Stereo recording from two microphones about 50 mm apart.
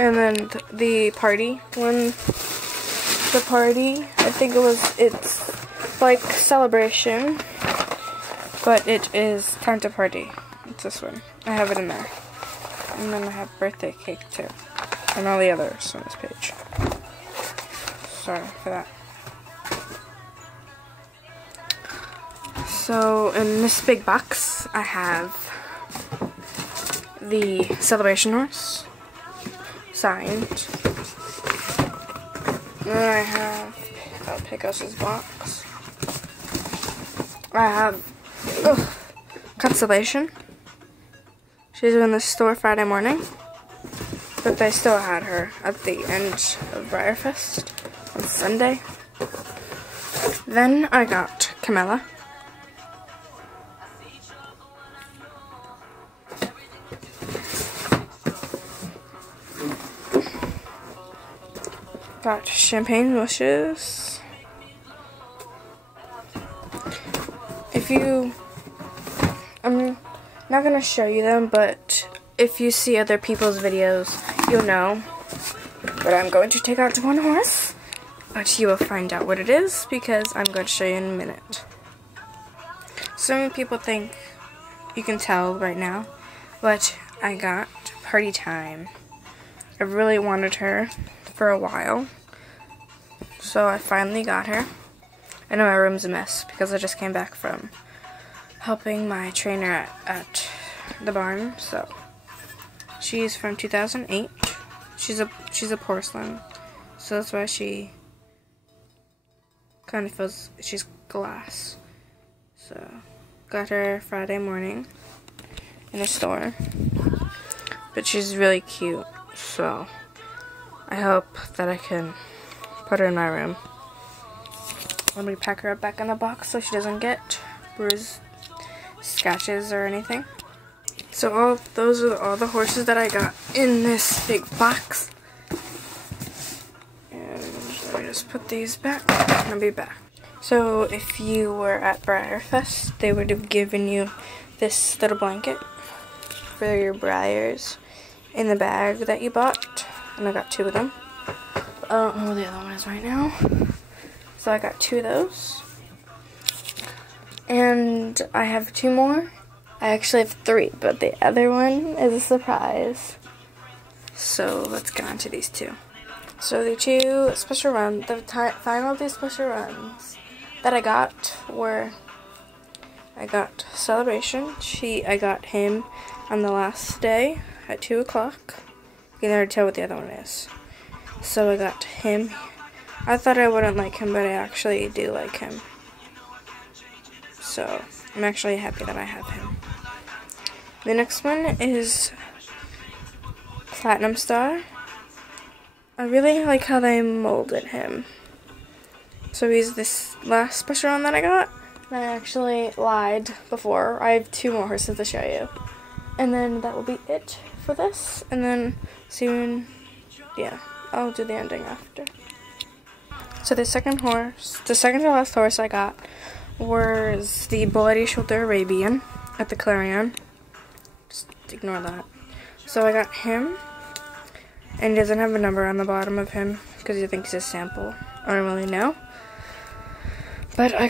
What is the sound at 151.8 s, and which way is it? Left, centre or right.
Speech, centre.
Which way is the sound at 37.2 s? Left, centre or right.
Right.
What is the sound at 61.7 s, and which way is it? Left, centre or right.
Music, right.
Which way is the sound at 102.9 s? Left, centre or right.
Centre.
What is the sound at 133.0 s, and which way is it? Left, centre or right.
Speech, right.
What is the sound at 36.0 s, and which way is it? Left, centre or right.
Clip-clop, right.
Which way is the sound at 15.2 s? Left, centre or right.
Right.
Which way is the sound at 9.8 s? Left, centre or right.
Centre.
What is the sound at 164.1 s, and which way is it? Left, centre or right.
Speech, centre.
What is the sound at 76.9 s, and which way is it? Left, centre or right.
Speech, right.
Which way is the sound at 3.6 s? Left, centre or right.
Right.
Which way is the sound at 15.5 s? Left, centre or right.
Centre.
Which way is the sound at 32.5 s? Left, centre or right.
Centre.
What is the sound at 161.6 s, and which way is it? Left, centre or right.
A woman's voice, right.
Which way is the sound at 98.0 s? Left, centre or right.
Centre.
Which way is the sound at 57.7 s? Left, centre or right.
Right.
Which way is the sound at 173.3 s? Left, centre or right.
Centre.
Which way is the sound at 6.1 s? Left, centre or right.
Right.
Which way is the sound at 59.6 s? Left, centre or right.
Right.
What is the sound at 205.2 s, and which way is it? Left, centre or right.
Speech, left.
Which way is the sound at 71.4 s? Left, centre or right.
Right.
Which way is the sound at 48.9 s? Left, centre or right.
Right.